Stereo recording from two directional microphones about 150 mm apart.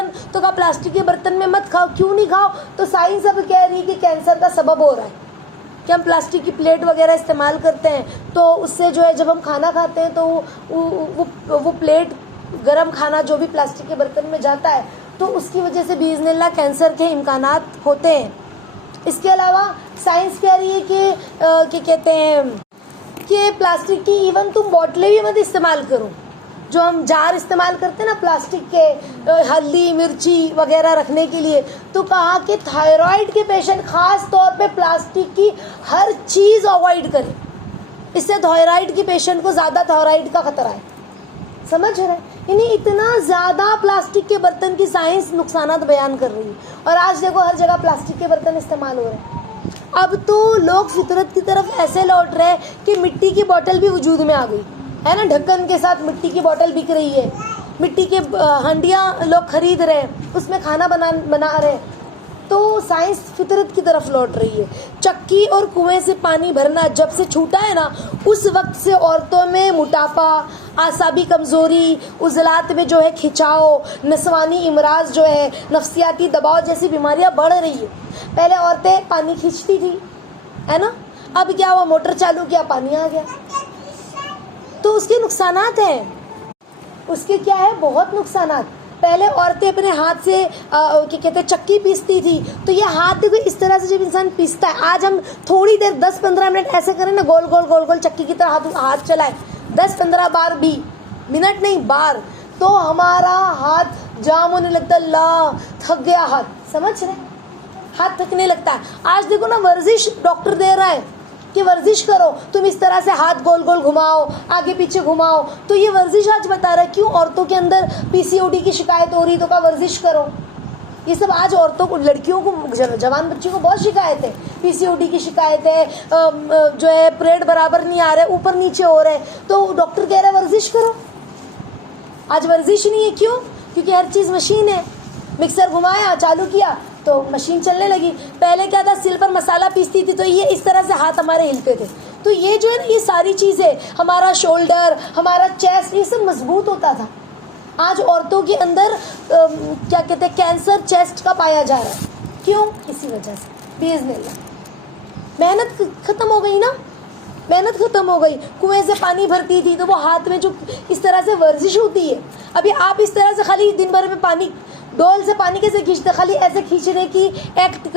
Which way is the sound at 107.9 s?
30° left (ahead or behind).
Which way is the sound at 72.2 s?
25° left (ahead or behind).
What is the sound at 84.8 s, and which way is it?
A woman's voice, 25° left (ahead or behind).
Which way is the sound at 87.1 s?
35° left (ahead or behind).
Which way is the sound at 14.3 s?
40° left (ahead or behind).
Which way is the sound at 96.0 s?
20° left (ahead or behind).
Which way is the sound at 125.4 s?
35° left (ahead or behind).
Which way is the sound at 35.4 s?
25° left (ahead or behind).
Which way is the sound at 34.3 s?
35° left (ahead or behind).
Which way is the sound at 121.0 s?
35° left (ahead or behind).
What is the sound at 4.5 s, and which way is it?
A woman's voice, 30° left (ahead or behind).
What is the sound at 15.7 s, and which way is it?
A woman's voice, 25° left (ahead or behind).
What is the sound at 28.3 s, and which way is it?
A woman's voice, 35° left (ahead or behind).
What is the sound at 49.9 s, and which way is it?
A woman's voice, 25° left (ahead or behind).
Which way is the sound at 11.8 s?
30° left (ahead or behind).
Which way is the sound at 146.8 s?
45° left (ahead or behind).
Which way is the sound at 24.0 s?
30° left (ahead or behind).